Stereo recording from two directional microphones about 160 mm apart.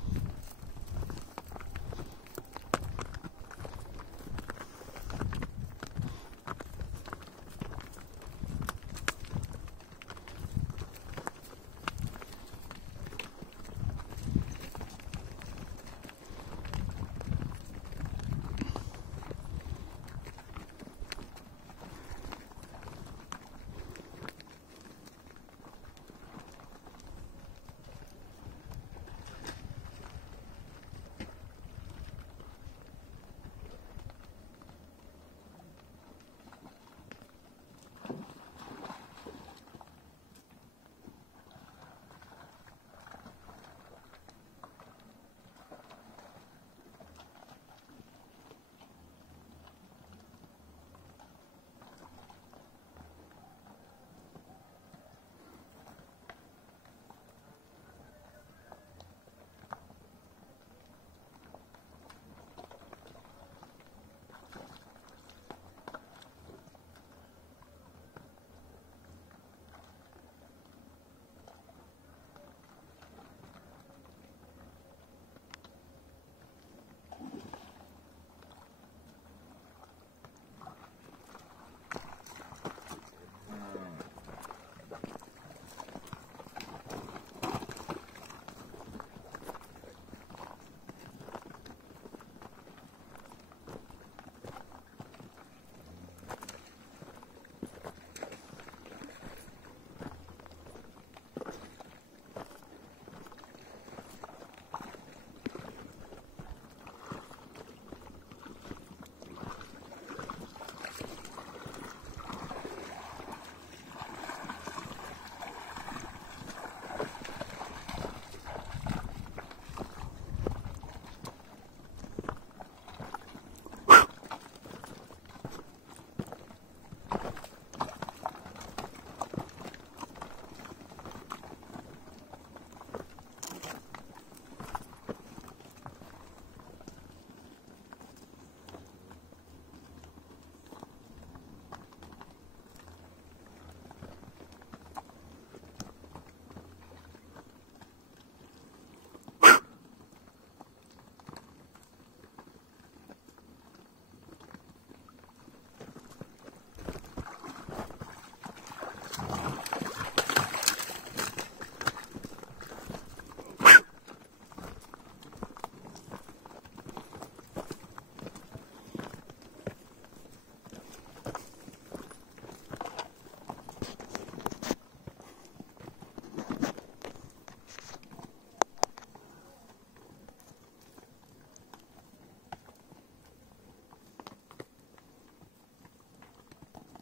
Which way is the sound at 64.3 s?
20° left (ahead or behind).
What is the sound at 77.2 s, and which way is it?
Boat, 50° left (ahead or behind).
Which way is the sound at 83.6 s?
40° right (ahead or behind).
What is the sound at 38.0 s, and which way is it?
Horse, 40° left (ahead or behind).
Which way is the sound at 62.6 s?
25° left (ahead or behind).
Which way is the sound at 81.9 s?
20° right (ahead or behind).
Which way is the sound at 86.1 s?
10° right (ahead or behind).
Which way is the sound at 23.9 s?
90° right.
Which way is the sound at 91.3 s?
Centre (ahead or behind).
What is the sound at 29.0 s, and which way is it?
Boat, 55° left (ahead or behind).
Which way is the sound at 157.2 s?
20° right (ahead or behind).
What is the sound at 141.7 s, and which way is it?
Mechanisms, 30° left (ahead or behind).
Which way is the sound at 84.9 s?
5° right (ahead or behind).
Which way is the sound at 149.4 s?
55° right (ahead or behind).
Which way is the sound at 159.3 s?
40° right (ahead or behind).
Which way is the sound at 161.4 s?
45° right (ahead or behind).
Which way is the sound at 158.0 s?
25° right (ahead or behind).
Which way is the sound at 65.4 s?
25° left (ahead or behind).